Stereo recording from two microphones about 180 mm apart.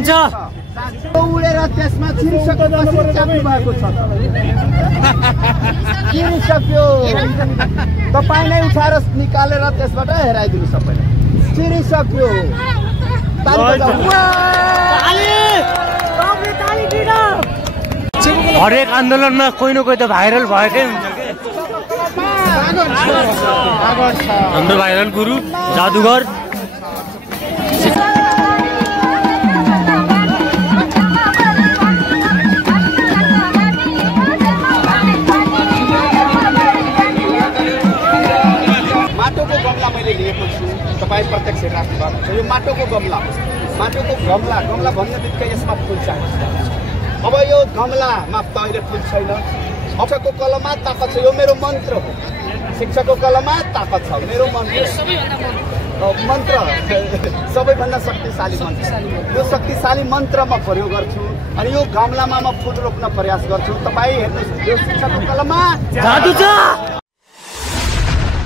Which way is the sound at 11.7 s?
20° right (ahead or behind).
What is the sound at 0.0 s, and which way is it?
Speech, 25° right (ahead or behind).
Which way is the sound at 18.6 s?
10° right (ahead or behind).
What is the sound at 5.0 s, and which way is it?
Speech, 55° left (ahead or behind).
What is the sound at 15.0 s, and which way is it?
Speech, centre (ahead or behind).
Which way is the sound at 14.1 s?
20° left (ahead or behind).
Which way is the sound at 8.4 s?
10° right (ahead or behind).